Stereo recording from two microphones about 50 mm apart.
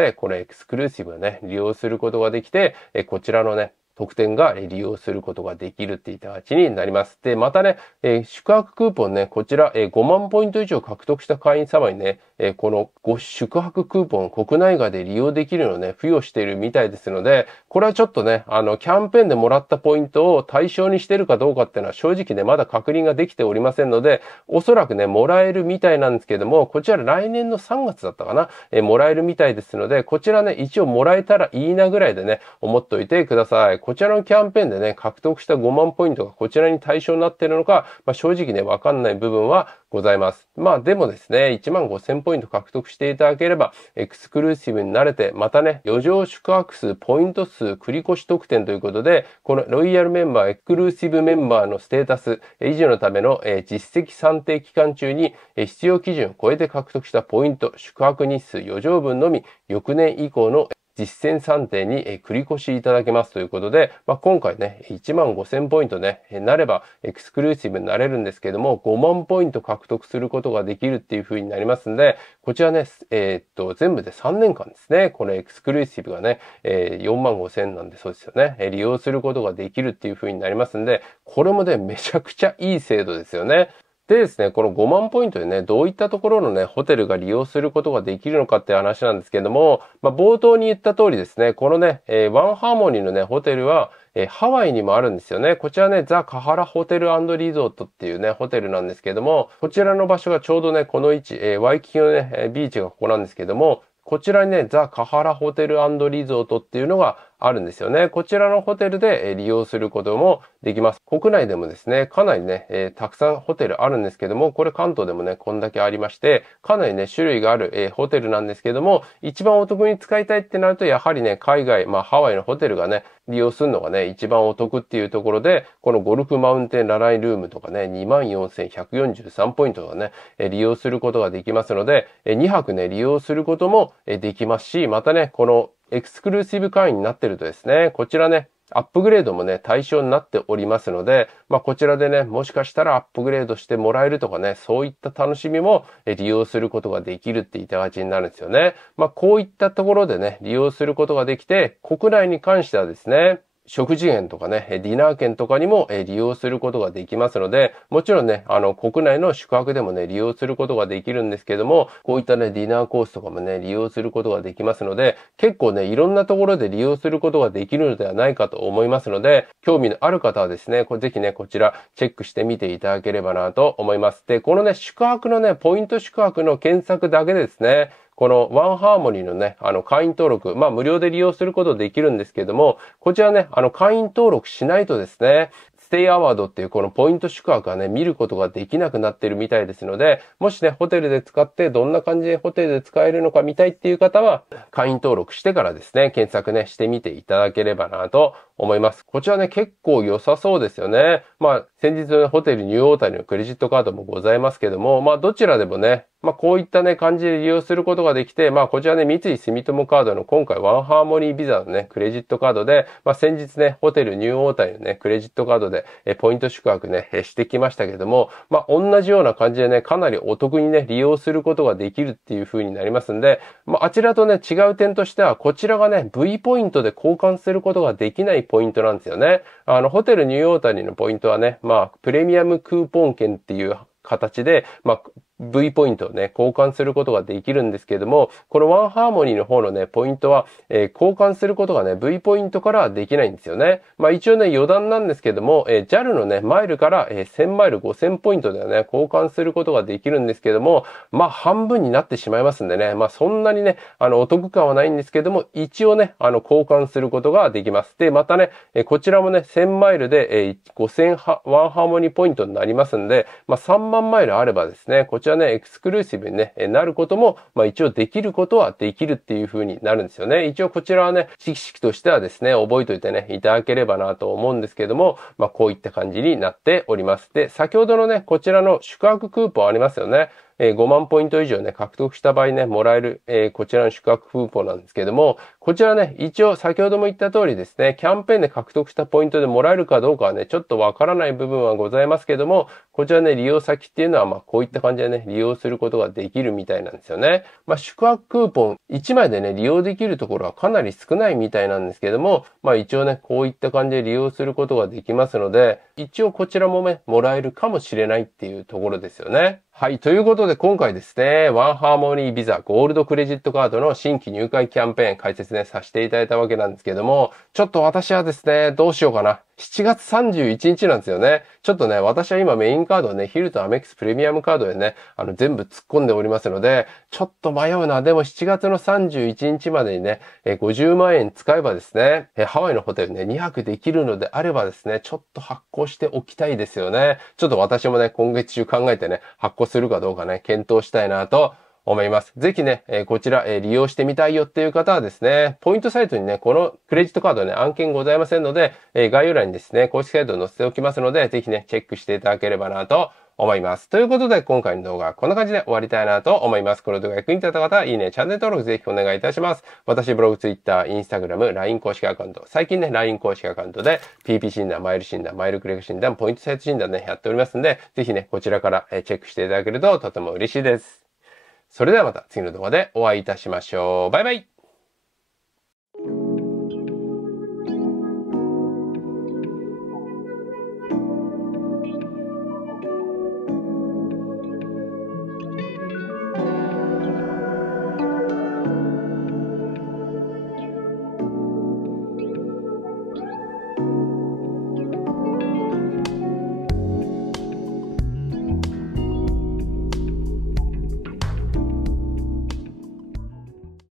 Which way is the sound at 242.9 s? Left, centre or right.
Left.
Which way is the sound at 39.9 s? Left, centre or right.
Centre.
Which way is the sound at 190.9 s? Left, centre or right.
Centre.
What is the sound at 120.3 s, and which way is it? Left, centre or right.
Speech, left.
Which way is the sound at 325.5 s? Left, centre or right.
Centre.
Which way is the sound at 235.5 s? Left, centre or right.
Centre.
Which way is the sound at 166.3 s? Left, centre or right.
Centre.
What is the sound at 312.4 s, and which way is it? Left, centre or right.
Speech, centre.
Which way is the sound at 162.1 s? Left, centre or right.
Centre.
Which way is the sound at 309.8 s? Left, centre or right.
Centre.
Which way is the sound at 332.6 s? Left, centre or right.
Centre.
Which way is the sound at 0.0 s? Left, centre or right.
Centre.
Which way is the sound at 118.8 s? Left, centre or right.
Centre.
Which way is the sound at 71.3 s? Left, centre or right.
Centre.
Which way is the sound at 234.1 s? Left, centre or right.
Left.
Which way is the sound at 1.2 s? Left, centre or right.
Left.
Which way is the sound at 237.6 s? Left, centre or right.
Left.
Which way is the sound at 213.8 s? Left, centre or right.
Centre.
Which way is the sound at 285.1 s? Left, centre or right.
Centre.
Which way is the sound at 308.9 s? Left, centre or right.
Left.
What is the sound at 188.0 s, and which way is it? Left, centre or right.
Speech, left.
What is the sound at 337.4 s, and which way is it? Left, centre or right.
Speech, left.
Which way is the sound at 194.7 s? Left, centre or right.
Left.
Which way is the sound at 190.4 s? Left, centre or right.
Left.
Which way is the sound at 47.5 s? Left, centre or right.
Centre.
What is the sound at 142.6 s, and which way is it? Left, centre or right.
Speech, left.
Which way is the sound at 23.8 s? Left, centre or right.
Centre.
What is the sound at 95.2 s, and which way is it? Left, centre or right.
Speech, left.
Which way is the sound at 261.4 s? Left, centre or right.
Centre.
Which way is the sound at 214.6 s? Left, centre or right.
Left.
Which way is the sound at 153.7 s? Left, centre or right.
Centre.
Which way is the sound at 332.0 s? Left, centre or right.
Centre.